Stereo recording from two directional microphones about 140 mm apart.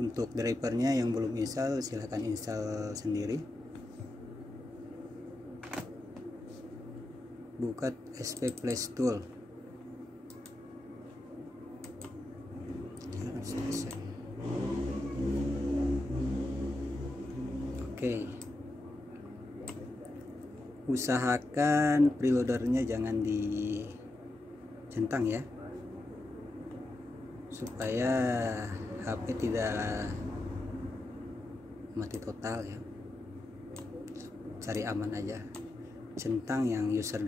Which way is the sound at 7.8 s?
25° right (ahead or behind).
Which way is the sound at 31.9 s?
20° right (ahead or behind).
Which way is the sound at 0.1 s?
25° right (ahead or behind).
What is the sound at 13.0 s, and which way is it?
Vehicle, 25° right (ahead or behind).